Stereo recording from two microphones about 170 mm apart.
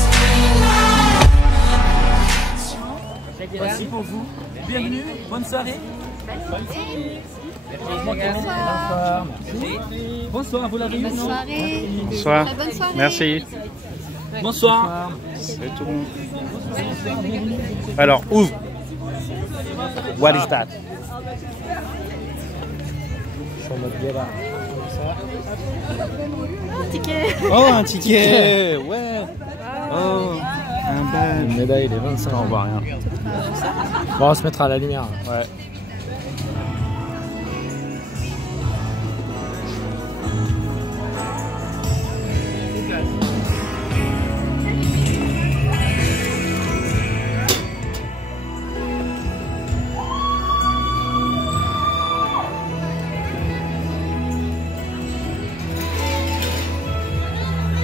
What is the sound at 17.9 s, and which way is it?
Speech, 10° left (ahead or behind).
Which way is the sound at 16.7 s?
65° right (ahead or behind).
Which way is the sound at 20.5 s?
20° left (ahead or behind).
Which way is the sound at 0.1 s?
Centre (ahead or behind).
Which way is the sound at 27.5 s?
40° left (ahead or behind).